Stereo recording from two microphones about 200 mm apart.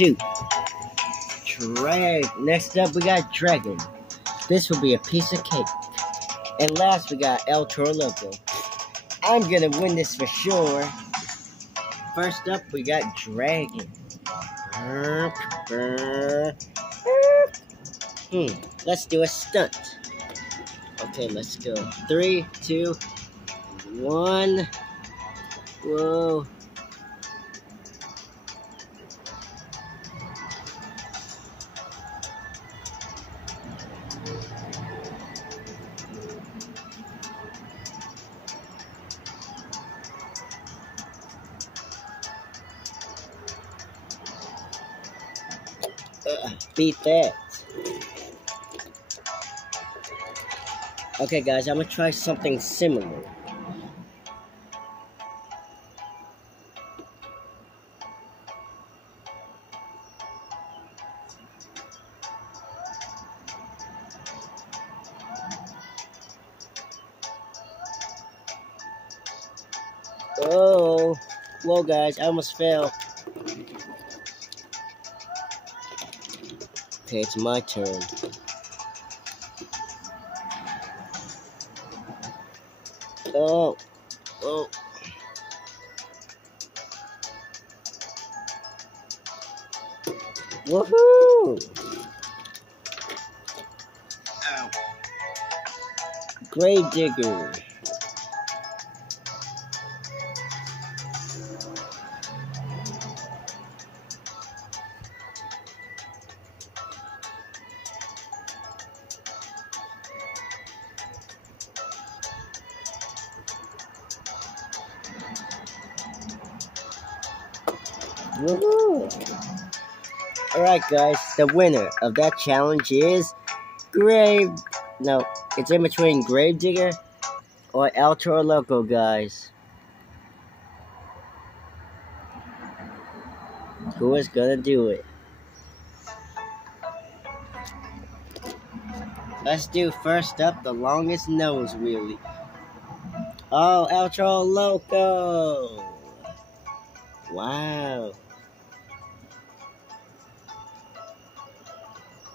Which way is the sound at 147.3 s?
5° left (ahead or behind).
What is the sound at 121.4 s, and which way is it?
Speech, centre (ahead or behind).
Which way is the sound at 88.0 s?
55° left (ahead or behind).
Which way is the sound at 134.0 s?
10° left (ahead or behind).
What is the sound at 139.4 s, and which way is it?
Speech, centre (ahead or behind).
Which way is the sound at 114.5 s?
60° left (ahead or behind).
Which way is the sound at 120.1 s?
20° left (ahead or behind).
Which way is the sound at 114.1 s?
35° left (ahead or behind).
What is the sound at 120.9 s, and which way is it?
Speech, 25° left (ahead or behind).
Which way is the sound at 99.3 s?
50° left (ahead or behind).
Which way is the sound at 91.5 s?
60° left (ahead or behind).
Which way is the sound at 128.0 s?
10° left (ahead or behind).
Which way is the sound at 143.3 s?
5° left (ahead or behind).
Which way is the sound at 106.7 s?
60° left (ahead or behind).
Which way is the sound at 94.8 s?
30° left (ahead or behind).